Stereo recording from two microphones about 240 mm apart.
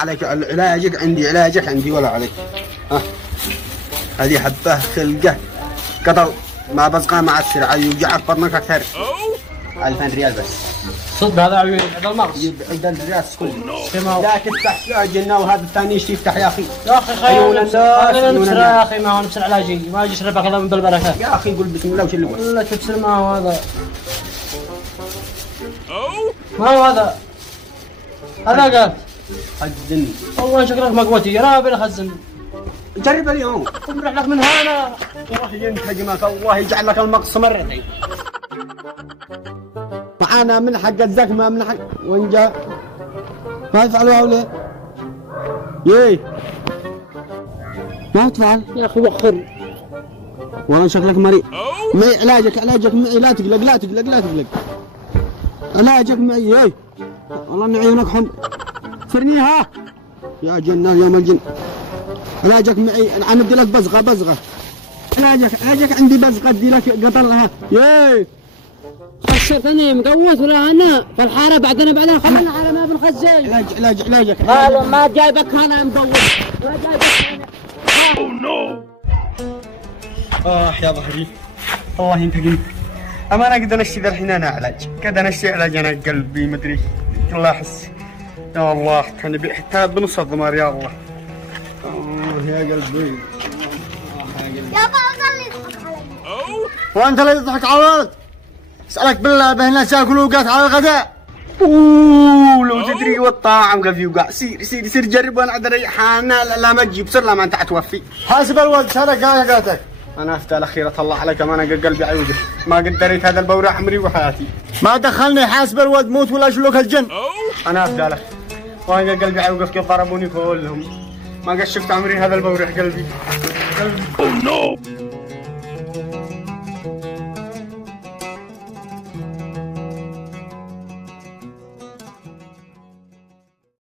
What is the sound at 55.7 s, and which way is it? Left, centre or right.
Speech, right.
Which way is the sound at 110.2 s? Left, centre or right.
Centre.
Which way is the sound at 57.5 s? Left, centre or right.
Right.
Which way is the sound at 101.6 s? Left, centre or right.
Centre.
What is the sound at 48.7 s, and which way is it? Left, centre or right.
Speech, right.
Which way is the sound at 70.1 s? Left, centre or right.
Right.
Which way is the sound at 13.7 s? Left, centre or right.
Centre.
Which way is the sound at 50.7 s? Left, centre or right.
Right.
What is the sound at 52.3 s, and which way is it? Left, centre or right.
A man's voice, right.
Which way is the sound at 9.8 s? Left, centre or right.
Centre.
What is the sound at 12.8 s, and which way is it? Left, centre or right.
Speech, centre.